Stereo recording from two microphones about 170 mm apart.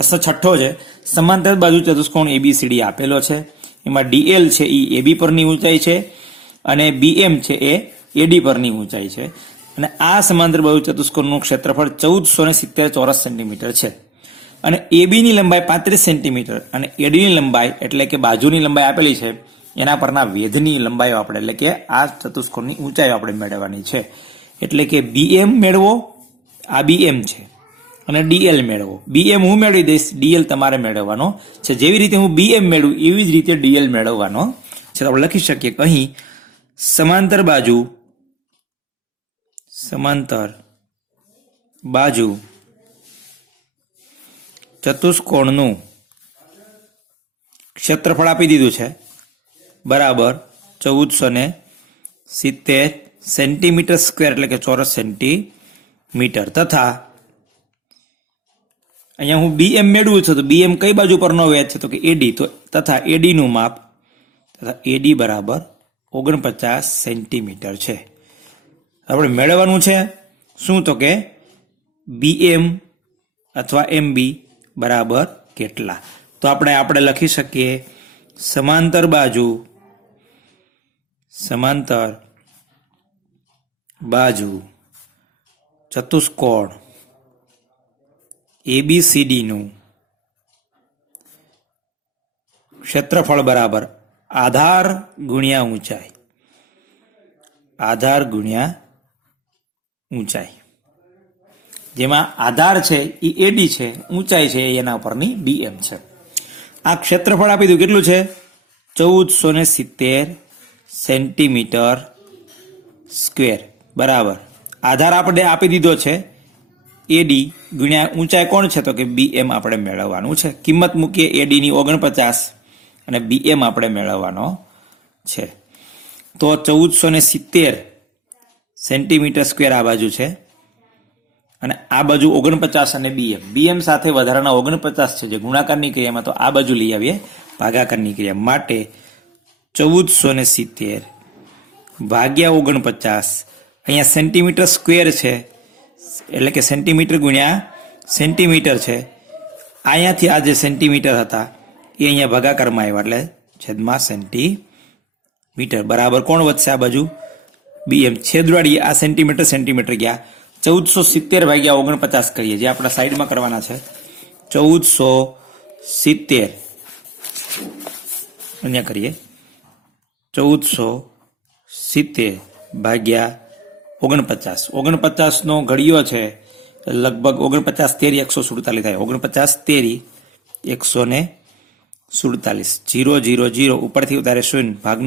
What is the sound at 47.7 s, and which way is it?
Speech, 50° right (ahead or behind).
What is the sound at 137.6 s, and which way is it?
Speech, 45° right (ahead or behind).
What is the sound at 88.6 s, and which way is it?
Speech, 50° right (ahead or behind).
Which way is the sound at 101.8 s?
40° right (ahead or behind).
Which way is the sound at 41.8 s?
50° right (ahead or behind).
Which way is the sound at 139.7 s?
50° right (ahead or behind).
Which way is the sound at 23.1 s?
25° right (ahead or behind).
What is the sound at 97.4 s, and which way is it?
Speech, 50° right (ahead or behind).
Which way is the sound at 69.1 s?
45° right (ahead or behind).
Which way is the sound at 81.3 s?
50° right (ahead or behind).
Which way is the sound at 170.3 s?
55° right (ahead or behind).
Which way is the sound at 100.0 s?
50° right (ahead or behind).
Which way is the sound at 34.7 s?
50° right (ahead or behind).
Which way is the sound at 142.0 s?
50° right (ahead or behind).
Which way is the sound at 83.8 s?
55° right (ahead or behind).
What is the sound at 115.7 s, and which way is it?
Speech, 40° right (ahead or behind).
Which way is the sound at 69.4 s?
45° right (ahead or behind).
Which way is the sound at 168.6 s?
50° right (ahead or behind).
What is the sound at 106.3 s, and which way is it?
A man's voice, 40° right (ahead or behind).